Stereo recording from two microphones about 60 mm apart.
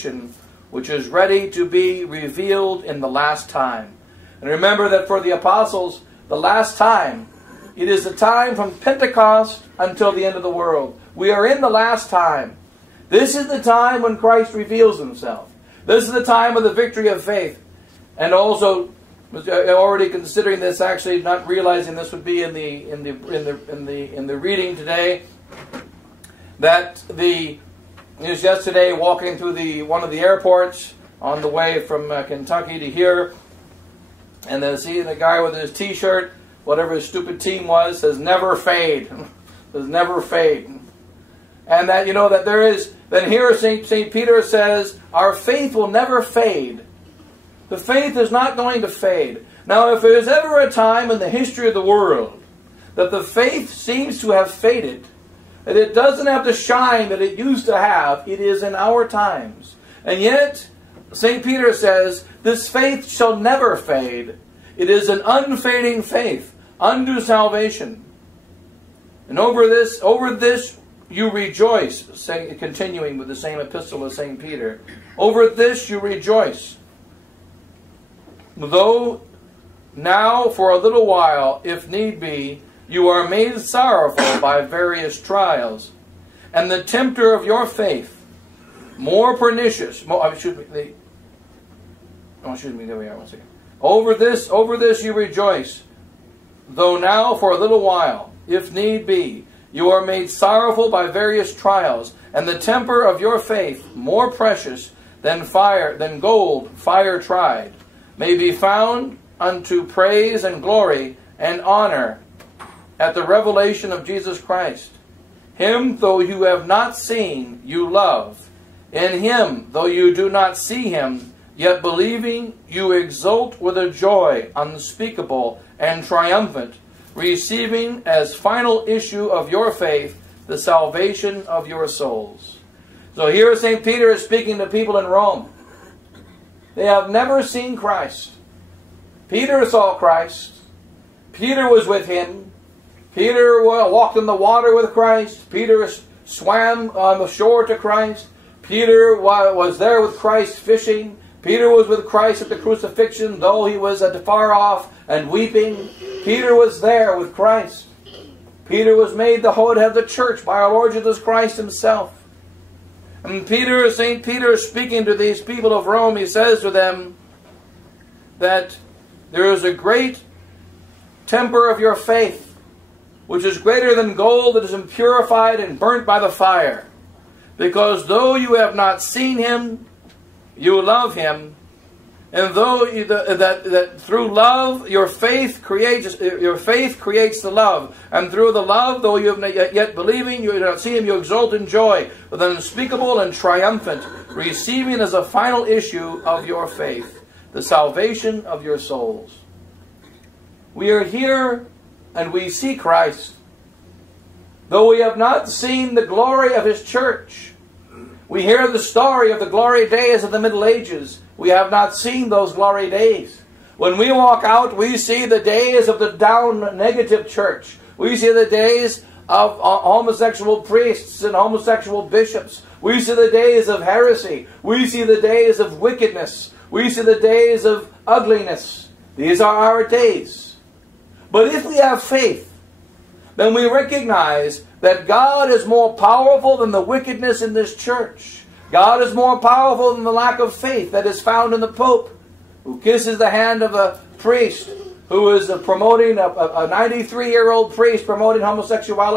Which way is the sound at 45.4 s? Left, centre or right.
Left.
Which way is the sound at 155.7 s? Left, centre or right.
Right.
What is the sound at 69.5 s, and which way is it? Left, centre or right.
Speech, left.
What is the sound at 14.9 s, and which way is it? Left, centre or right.
A man's voice, left.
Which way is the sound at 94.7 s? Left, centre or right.
Left.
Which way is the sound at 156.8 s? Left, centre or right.
Left.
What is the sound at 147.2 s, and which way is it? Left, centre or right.
Speech, left.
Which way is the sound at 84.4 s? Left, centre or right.
Left.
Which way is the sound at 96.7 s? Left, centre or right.
Left.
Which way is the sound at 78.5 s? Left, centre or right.
Left.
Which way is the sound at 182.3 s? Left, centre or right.
Left.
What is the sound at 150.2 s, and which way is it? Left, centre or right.
Speech, left.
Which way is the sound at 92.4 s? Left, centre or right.
Left.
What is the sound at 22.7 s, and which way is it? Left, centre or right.
Speech, left.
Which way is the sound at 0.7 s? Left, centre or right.
Left.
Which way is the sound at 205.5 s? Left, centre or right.
Left.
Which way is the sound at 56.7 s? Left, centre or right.
Left.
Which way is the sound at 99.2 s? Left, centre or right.
Left.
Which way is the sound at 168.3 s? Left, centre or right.
Left.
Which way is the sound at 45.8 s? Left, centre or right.
Left.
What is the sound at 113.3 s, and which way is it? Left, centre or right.
Speech, left.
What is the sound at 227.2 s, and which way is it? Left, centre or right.
A man's voice, left.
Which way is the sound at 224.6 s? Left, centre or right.
Left.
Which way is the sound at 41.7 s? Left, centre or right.
Left.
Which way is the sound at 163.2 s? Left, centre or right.
Left.